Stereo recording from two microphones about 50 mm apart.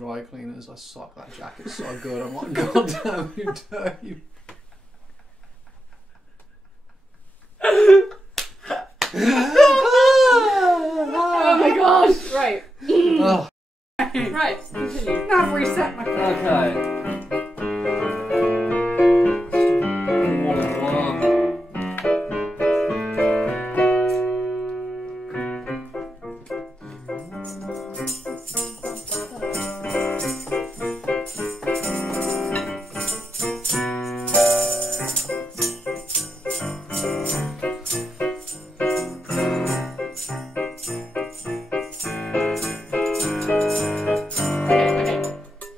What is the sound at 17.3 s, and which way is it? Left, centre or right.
Keyboard, left.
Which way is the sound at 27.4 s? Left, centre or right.
Centre.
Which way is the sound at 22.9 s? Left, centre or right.
Centre.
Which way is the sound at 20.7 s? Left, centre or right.
Centre.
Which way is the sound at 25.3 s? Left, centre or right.
Centre.